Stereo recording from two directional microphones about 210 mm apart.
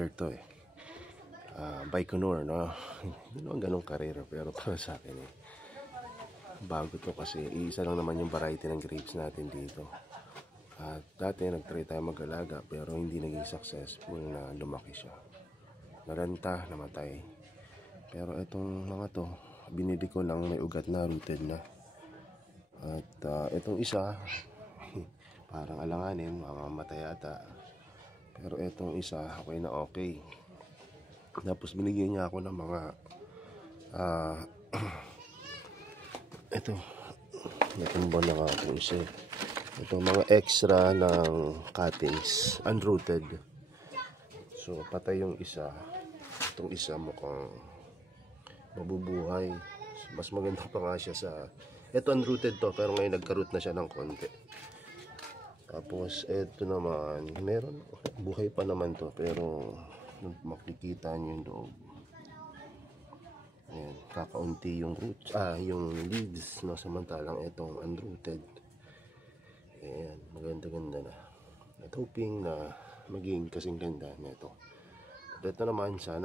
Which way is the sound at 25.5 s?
5° right (ahead or behind).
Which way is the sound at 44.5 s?
10° right (ahead or behind).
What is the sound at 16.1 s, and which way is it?
Speech, 10° left (ahead or behind).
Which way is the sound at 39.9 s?
15° right (ahead or behind).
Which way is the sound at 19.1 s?
5° left (ahead or behind).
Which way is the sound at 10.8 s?
5° left (ahead or behind).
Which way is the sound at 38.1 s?
20° right (ahead or behind).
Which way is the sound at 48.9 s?
10° right (ahead or behind).